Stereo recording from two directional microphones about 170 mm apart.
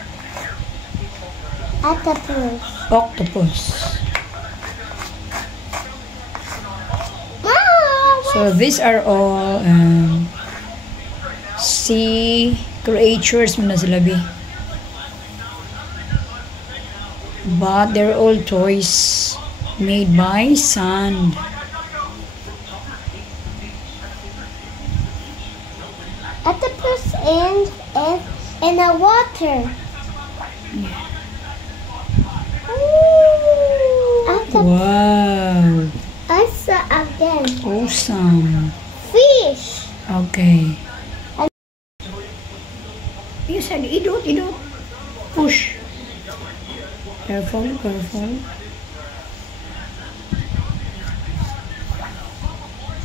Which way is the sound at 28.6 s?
30° left (ahead or behind).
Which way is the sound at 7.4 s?
25° left (ahead or behind).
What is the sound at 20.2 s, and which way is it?
Speech, centre (ahead or behind).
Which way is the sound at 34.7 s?
10° left (ahead or behind).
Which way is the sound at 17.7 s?
5° left (ahead or behind).